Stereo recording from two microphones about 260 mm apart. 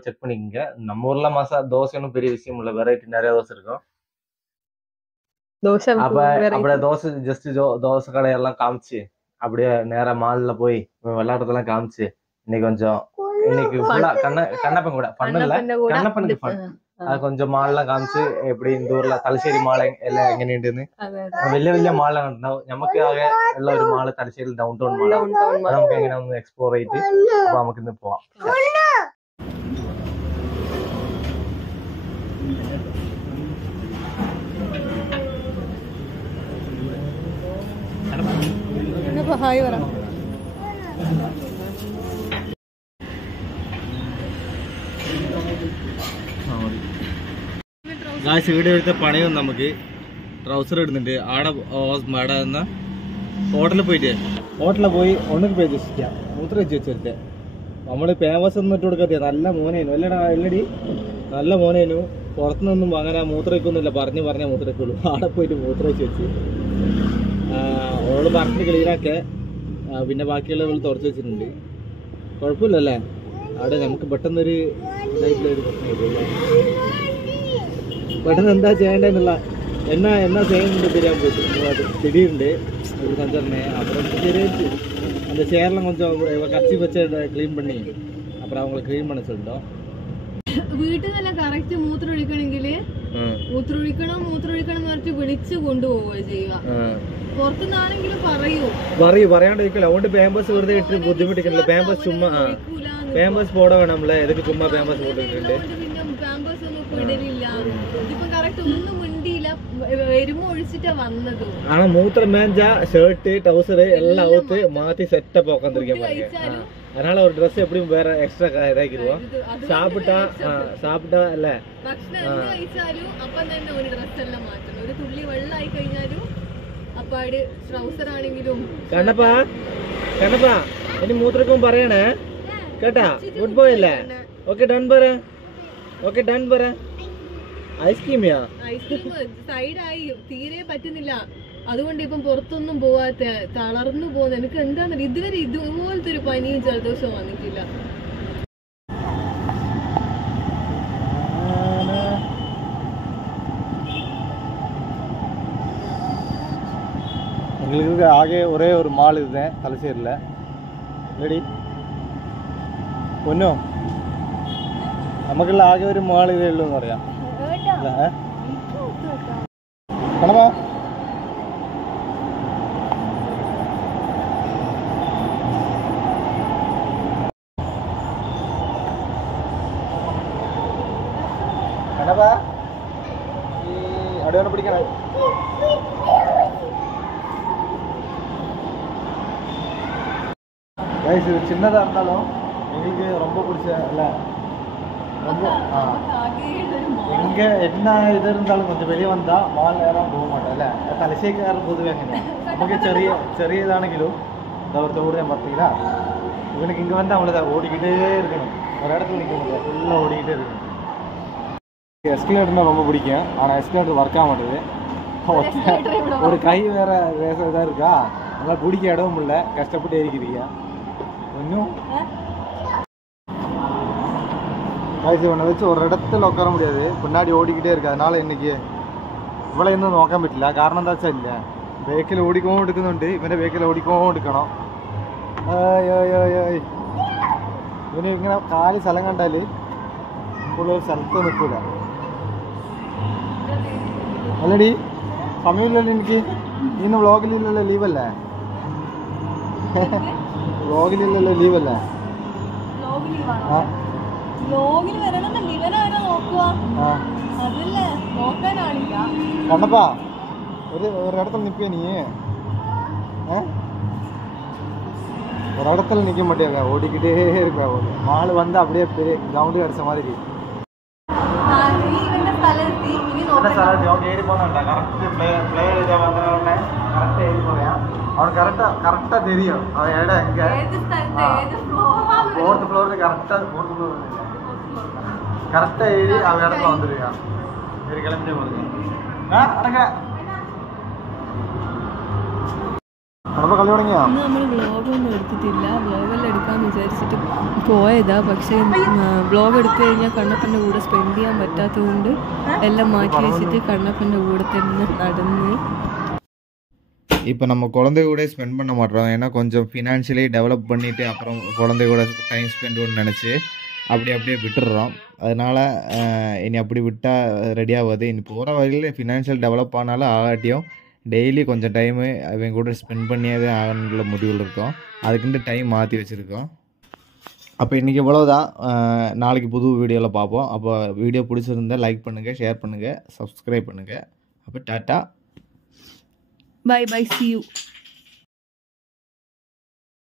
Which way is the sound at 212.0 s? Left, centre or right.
Left.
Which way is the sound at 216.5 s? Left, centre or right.
Left.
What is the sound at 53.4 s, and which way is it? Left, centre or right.
Vehicle, centre.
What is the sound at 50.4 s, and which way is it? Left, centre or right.
Speech, centre.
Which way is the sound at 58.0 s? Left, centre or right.
Centre.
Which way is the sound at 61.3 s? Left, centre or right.
Centre.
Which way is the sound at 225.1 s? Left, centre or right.
Centre.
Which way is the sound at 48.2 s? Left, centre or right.
Centre.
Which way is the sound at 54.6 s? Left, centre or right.
Centre.